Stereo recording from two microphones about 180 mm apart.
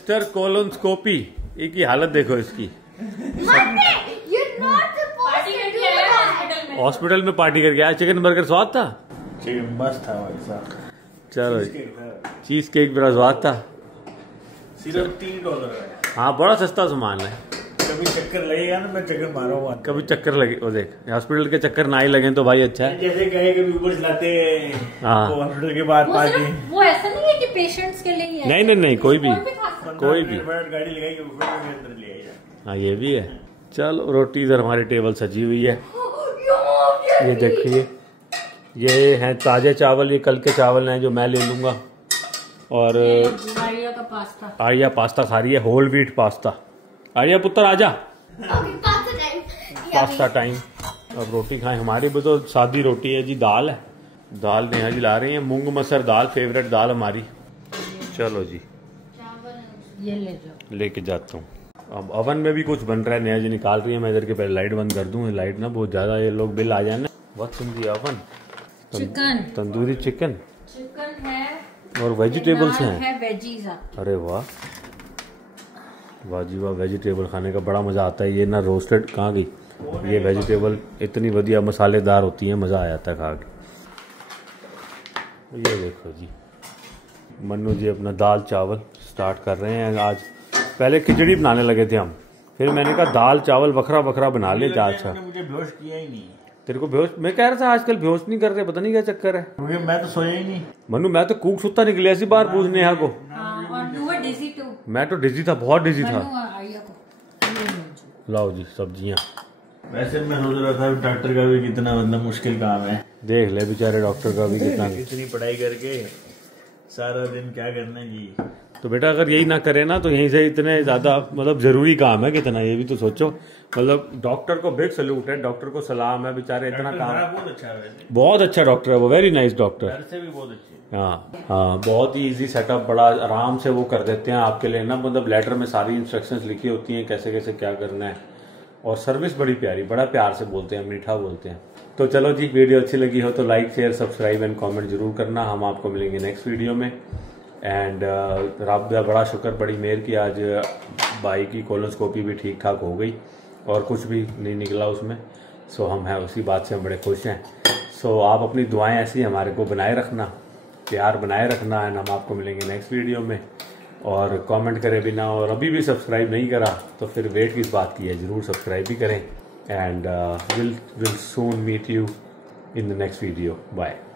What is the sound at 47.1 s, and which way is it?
Speech, 30° right (ahead or behind).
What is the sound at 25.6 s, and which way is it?
A man's voice, 5° right (ahead or behind).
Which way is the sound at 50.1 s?
25° right (ahead or behind).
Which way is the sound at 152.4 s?
20° right (ahead or behind).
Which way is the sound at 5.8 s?
Centre (ahead or behind).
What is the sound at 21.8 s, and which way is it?
Speech, 25° right (ahead or behind).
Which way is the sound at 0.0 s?
20° right (ahead or behind).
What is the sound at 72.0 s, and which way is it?
Speech, 20° right (ahead or behind).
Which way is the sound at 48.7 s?
70° left (ahead or behind).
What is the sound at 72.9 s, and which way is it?
A woman's voice, 60° left (ahead or behind).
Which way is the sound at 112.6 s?
20° right (ahead or behind).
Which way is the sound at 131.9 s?
30° right (ahead or behind).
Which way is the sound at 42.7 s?
40° right (ahead or behind).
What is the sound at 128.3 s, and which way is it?
Speech, 40° right (ahead or behind).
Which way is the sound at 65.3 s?
10° right (ahead or behind).